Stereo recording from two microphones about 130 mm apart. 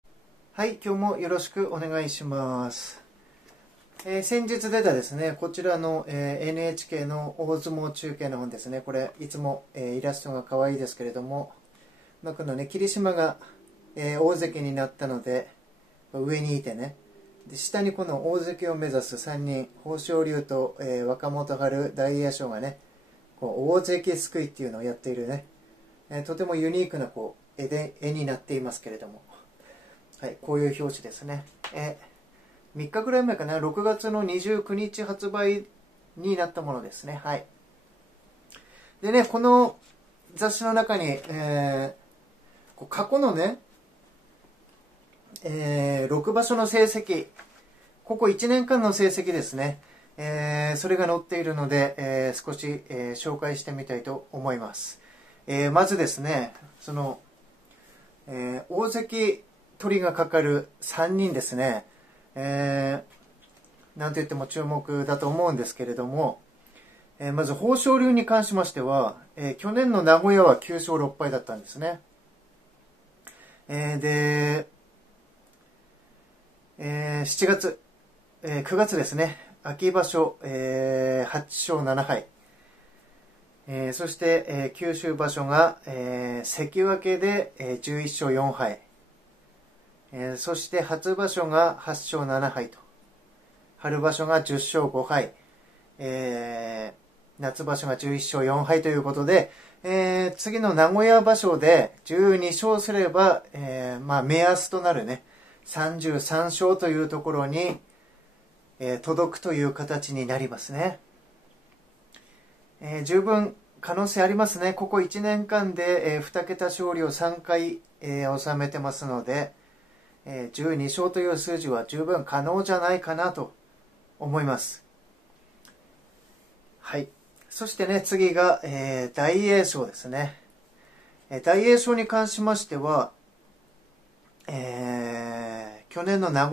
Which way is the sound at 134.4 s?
Centre (ahead or behind).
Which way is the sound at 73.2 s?
10° right (ahead or behind).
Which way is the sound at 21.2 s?
20° right (ahead or behind).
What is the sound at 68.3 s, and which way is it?
Speech, 15° right (ahead or behind).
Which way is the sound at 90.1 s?
10° right (ahead or behind).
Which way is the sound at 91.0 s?
10° right (ahead or behind).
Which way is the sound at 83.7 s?
10° right (ahead or behind).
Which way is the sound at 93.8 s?
10° right (ahead or behind).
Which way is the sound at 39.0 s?
10° right (ahead or behind).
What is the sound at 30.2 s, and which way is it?
Speech, 15° right (ahead or behind).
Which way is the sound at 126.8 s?
10° right (ahead or behind).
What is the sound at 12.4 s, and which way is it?
Speech, 15° right (ahead or behind).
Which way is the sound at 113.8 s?
10° right (ahead or behind).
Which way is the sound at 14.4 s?
15° right (ahead or behind).